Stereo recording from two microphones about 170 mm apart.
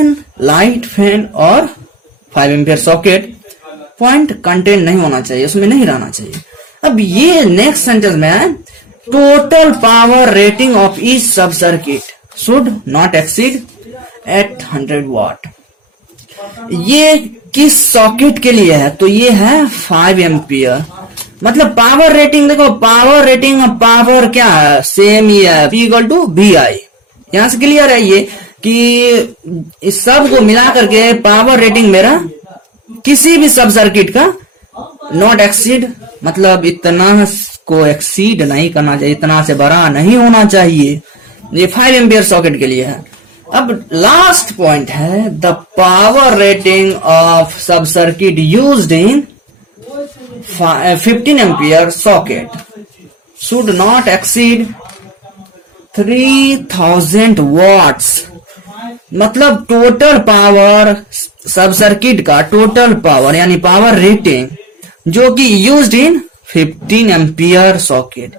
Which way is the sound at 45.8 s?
55° right (ahead or behind).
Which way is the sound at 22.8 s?
50° right (ahead or behind).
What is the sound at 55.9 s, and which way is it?
Speech, 55° right (ahead or behind).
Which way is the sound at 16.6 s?
50° right (ahead or behind).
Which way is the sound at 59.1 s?
55° right (ahead or behind).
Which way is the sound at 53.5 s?
55° right (ahead or behind).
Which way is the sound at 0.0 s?
55° right (ahead or behind).